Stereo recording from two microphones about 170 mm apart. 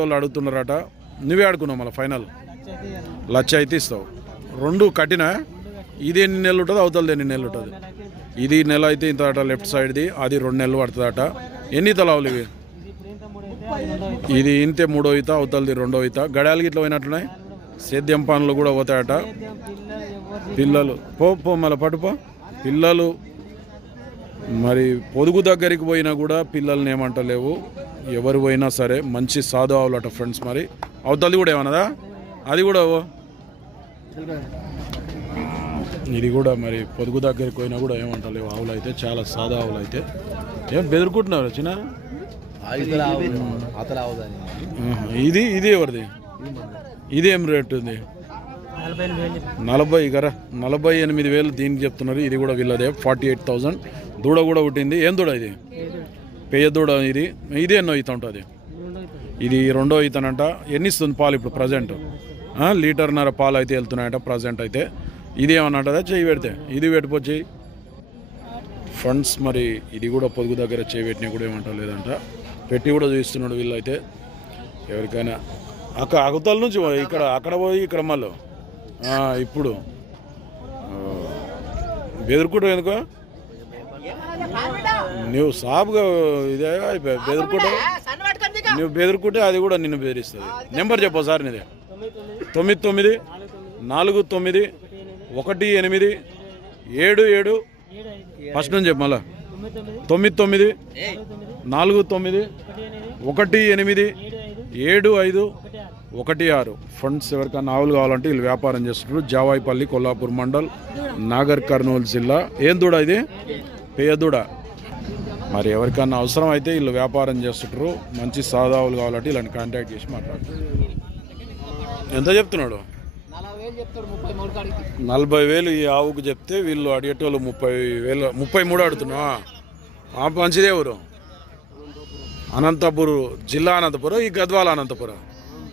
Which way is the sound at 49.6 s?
15° left (ahead or behind).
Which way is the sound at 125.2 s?
Centre (ahead or behind).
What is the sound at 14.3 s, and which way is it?
A man's voice, 5° right (ahead or behind).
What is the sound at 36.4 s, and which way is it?
Speech, 10° right (ahead or behind).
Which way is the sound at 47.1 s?
20° left (ahead or behind).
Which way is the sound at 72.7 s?
Centre (ahead or behind).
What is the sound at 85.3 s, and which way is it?
Speech, centre (ahead or behind).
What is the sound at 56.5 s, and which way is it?
A man's voice, centre (ahead or behind).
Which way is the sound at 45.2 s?
15° left (ahead or behind).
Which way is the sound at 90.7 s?
Centre (ahead or behind).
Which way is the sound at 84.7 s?
10° right (ahead or behind).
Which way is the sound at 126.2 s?
Centre (ahead or behind).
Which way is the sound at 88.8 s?
Centre (ahead or behind).